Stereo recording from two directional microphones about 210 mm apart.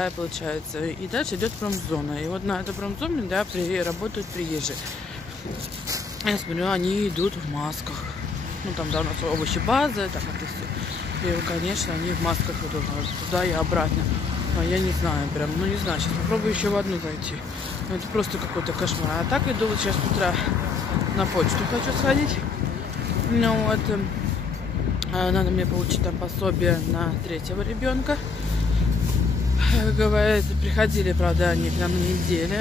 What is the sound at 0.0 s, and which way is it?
Speech, 5° left (ahead or behind).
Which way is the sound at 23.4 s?
Centre (ahead or behind).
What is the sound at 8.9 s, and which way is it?
Speech, centre (ahead or behind).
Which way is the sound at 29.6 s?
Centre (ahead or behind).